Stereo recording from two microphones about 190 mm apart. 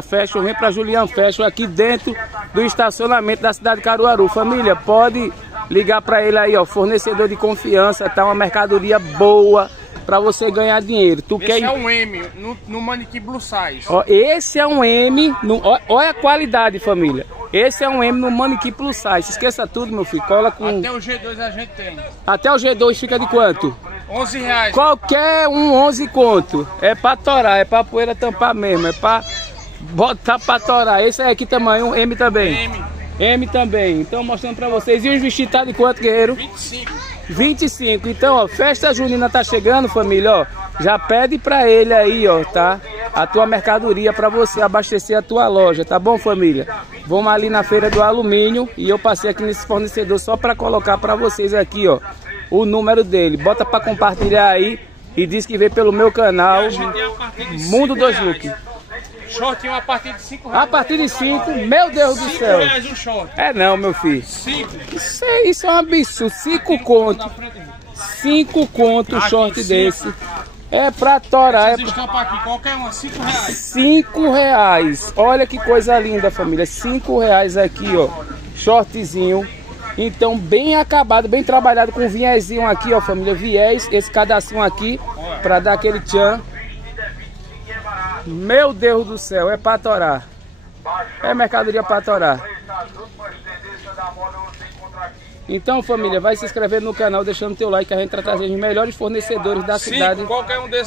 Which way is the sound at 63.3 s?
10° right (ahead or behind).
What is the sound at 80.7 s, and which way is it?
Speech, 20° right (ahead or behind).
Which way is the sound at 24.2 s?
5° left (ahead or behind).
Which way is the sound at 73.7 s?
15° right (ahead or behind).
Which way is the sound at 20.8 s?
15° left (ahead or behind).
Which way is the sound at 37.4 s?
15° right (ahead or behind).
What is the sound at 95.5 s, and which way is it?
Speech, 25° right (ahead or behind).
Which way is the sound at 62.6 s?
40° left (ahead or behind).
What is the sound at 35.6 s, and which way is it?
A man's voice, 20° right (ahead or behind).